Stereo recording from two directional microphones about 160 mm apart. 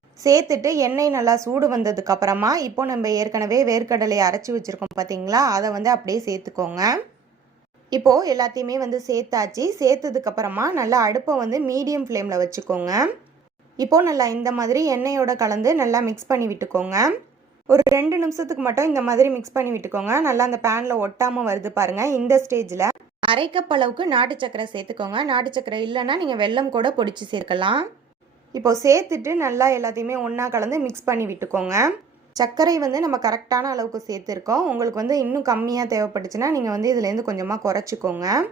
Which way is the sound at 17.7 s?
20° right (ahead or behind).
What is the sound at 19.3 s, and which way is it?
Speech, 15° right (ahead or behind).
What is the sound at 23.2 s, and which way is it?
Speech, 30° right (ahead or behind).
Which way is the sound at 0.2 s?
20° right (ahead or behind).